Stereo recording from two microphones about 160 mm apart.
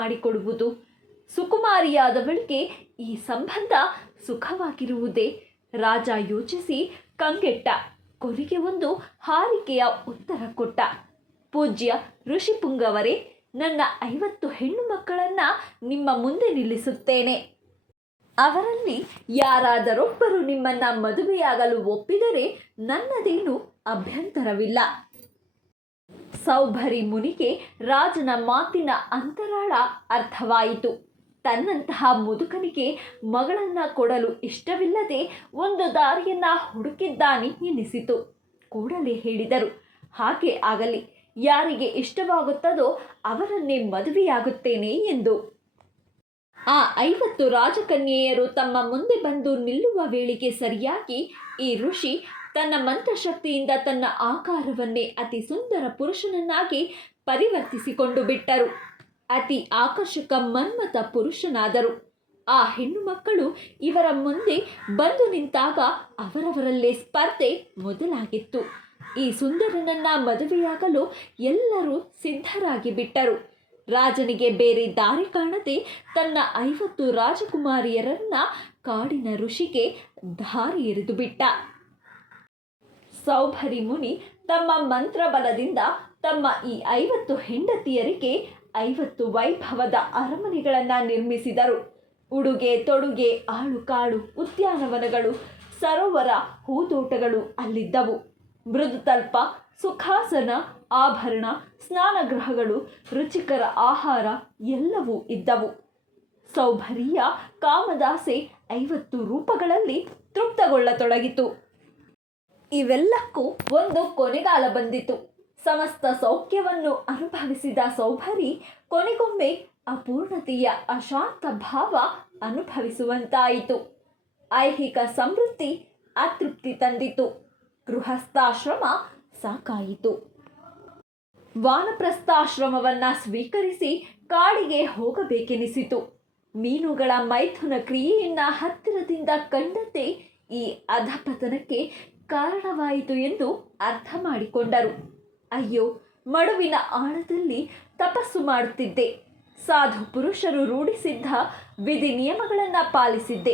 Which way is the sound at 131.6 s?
20° right (ahead or behind).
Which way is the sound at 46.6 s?
30° right (ahead or behind).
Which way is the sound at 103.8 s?
25° right (ahead or behind).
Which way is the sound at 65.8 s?
30° right (ahead or behind).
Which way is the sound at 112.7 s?
15° right (ahead or behind).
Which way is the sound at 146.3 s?
20° right (ahead or behind).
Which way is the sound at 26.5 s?
15° right (ahead or behind).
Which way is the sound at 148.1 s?
15° right (ahead or behind).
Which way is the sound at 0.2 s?
5° right (ahead or behind).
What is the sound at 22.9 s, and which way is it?
A woman's voice, 15° right (ahead or behind).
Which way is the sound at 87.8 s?
30° right (ahead or behind).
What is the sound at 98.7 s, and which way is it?
A woman's voice, 25° right (ahead or behind).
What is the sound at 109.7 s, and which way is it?
Speech, 20° right (ahead or behind).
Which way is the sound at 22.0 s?
15° right (ahead or behind).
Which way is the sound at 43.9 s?
10° right (ahead or behind).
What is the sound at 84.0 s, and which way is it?
A woman's voice, 30° right (ahead or behind).